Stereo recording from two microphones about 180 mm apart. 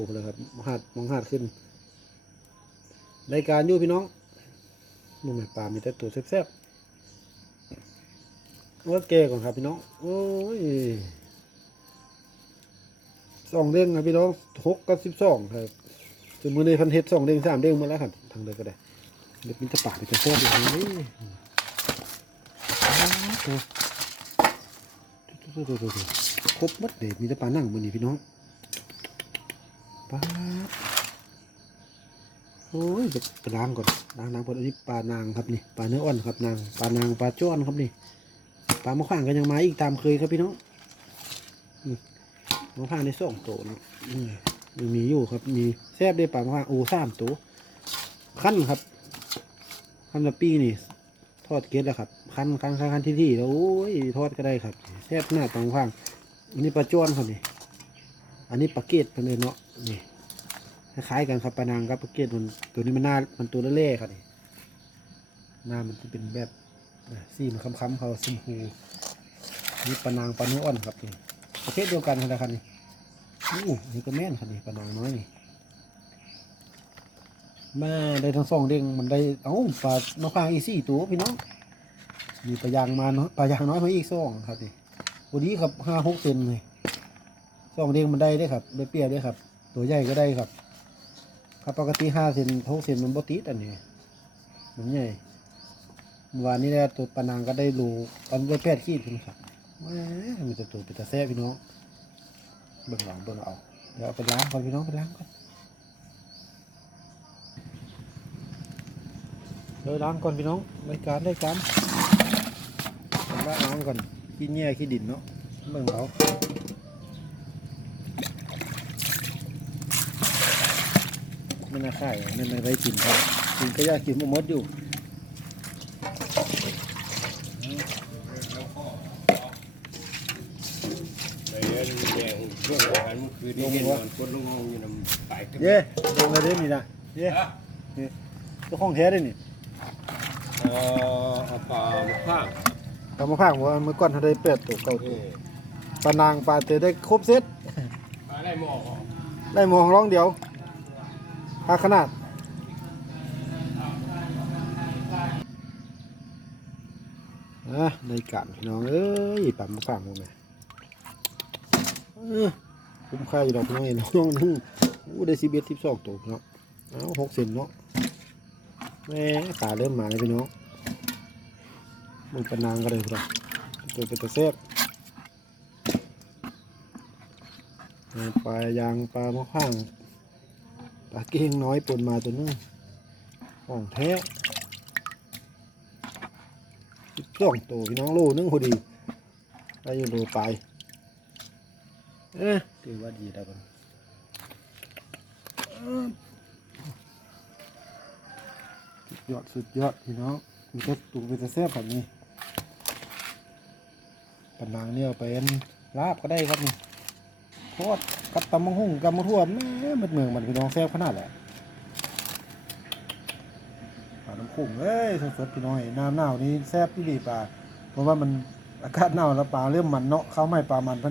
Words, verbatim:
เลยครับมองหาดมองหาดขึ้นรายการอยู่พี่น้องมุมไหนปลามีแต่ตัวแซ่บๆว่าแก่ก่อนครับพี่น้องโอ้ยสองเด้งครับพี่น้องหกกับสิบสองครับจนมือในพันเฮ็ดสองเด้งสามเด้งมาแล้วครับทางเดินก็ได้เด็กมีตะปาดมีตะแซ่บอย่างนี้ครบมัดเด็ดมีตะปานั่งมือนี่พี่น้องปลาโอ้ยไปล้างก่อนล้างน้ำก่อนอันนี้ปลานางครับนี่ปลาเนื้ออ่อนครับนางปลานางปลาจ้อนครับนี่ปลามะขว่างกันยังมาอีกตามเคยครับพี่น้องมะขว่างได้สองตัวนะยังมีอยู่ครับมีแซ่บได้ปลามะขว่างโอ้สามตัวขั้นครับขั้นละปีนี่ทอดเกล็ดแล้วครับขั้นขั้นขั้นที่ที่แล้วโอ้ยทอดก็ได้ครับแซ่บหน้าปลามะขว่างอันนี้ปลาจ้อนครับนี่อันนี้ปลาเกตเป็นเลยเนาะนี่คล้ายๆกันครับปลานางครับปลาเกตมันตัวนี้มันหน้ามันตัวเล่ๆครับนี่หน้ามันจะเป็นแบบสีมันค้ำๆเขาซิมฮูนี่ปลานางปลาเนื้ออ่อนครับนี่ประเภทเดียวกันนะครับนี่อู้นี่ก็แม่นครับนี่ปลานางน้อยนี่มาได้ทั้งสองเด้งมันได้เอ้าปลาน้องฟางอีกสี่ตัวพี่น้องมีปลายางมาเนาะปลายางน้อยมาอีกสองครับนี่วันนี้ครับห้าหกเซนเลยสองเด้งมันได้ได้ครับได้เปรียบได้ครับตัวใหญ่ก็ได้ครับครับปกติห้าเซนหกเซนมันบ่ติดอันนี้มันใหญ่วันนี้ได้ตัวปลานางก็ได้รูตอนได้แพทย์ขี้ถึงครับมีตัวตัวเป็นตาแซ่พี่น้องเบิ่งหลังเบิ่งเอาเดี๋ยวเอาไปล้างก่อนพี่น้องไปล้างก่อนเดี๋ยวล้างก่อนพี่น้องรายการรายการล้างก่อนขี้แง่ขี้ดินเนาะเบิ่งเอาไม่น่าข่ายไม่น่าได้กินครับกินก็ยากกินมดอยู่คือนี่เห็นนอนคนลงห้องอยู่นำสายเย่ลงอะไรได้นี่นะเย่นี่ตัวห้องแท้ได้นี่เอ่อปลาหมกข้างปลาหมกข้างว่าเมื่อก่อนเขาได้เป็ดตัวเก่าตัวปลานางปลาเตยได้ครบเซตได้หมอได้หมอร้องเดียวพาขนาดอ่ะในการพี่น้องเอ้ยปลาหมกข้างมั้งแม่คุ้มค่าอยู่ดอกน้อยน้องนึงอู้ได้สิบเอ็ดสิบสองตัวเนาะเอาหกเซนเนาะแม่ปลาเริ่มมาเลยพี่น้องมันปลานางก็เลยครับตัวเป็นตัวแซ่บปลายางปลามะข้างปลาเก้งน้อยปนมาตัวนึงของแท้สิบสองตัวพี่น้องโลนึงพอดีได้อยู่โลปลายเอ๊ะถือว่าดีแล้วกันสุดยอดสุดยอดพี่น้องมีแค่ตัวเป็นแซ่บแบบนี้ปลานางเนี่ยไปลาบก็ได้ครับนี่ทอดกับตำมังหุ่งกับมะทั่วแม่มันเมืองมันพี่น้องแซ่บขนาดแหละปลาน้ำขุ่งเอ้ยสดๆพี่น้องน้ำหนาวนี้แซ่บที่ดีปลาเพราะว่ามันอากาศหนาวแล้วปลาเริ่มมันเนาะข้าวไหม้ปลามัน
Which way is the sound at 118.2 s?
70° left (ahead or behind).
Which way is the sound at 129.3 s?
70° left (ahead or behind).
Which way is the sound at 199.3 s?
10° left (ahead or behind).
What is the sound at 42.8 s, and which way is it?
Speech, 5° left (ahead or behind).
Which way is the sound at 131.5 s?
50° left (ahead or behind).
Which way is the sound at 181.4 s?
15° left (ahead or behind).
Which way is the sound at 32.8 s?
5° left (ahead or behind).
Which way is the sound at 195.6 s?
15° left (ahead or behind).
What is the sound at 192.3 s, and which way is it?
Speech, 10° left (ahead or behind).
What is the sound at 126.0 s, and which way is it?
Water, 45° left (ahead or behind).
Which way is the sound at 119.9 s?
15° left (ahead or behind).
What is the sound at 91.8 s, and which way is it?
Speech, 15° left (ahead or behind).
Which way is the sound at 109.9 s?
5° left (ahead or behind).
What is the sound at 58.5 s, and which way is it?
Speech, 10° left (ahead or behind).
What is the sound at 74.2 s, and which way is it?
Speech, 15° left (ahead or behind).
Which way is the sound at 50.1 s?
10° left (ahead or behind).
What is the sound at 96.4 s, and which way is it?
Speech, 10° left (ahead or behind).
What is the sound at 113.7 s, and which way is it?
Speech, 5° left (ahead or behind).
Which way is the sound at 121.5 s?
70° left (ahead or behind).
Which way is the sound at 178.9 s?
10° left (ahead or behind).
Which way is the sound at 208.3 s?
10° left (ahead or behind).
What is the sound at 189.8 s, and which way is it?
Speech, 10° left (ahead or behind).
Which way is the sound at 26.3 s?
15° left (ahead or behind).